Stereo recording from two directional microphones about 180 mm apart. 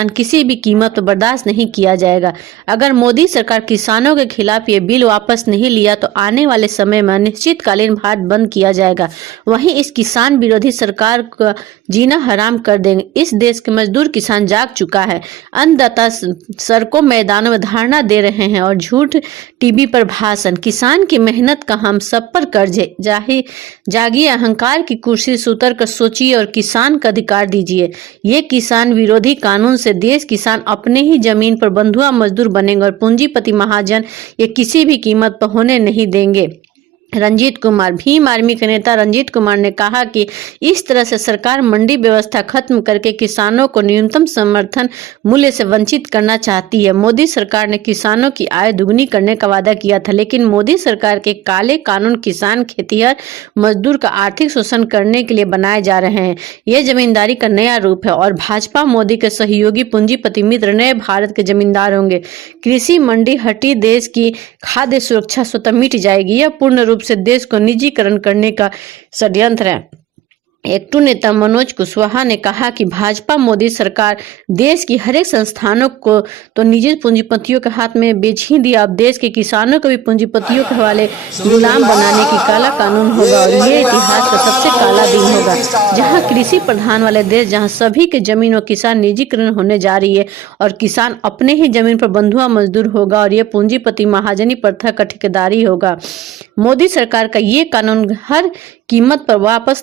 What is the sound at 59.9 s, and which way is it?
Speech, 20° right (ahead or behind).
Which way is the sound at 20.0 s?
20° right (ahead or behind).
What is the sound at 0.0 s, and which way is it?
A woman's voice, 15° right (ahead or behind).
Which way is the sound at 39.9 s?
15° right (ahead or behind).